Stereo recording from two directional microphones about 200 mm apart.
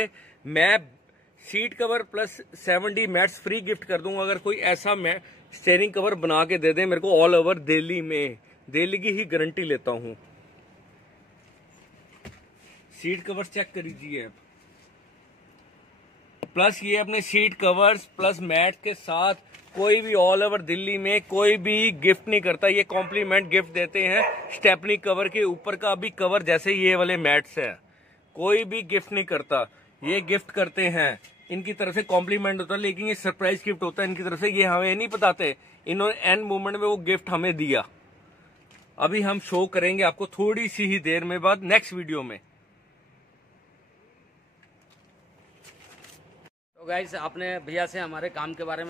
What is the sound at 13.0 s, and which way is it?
Speech, 35° left (ahead or behind).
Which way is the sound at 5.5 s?
15° left (ahead or behind).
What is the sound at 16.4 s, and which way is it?
Speech, 35° left (ahead or behind).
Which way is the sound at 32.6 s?
10° left (ahead or behind).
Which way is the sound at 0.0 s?
5° left (ahead or behind).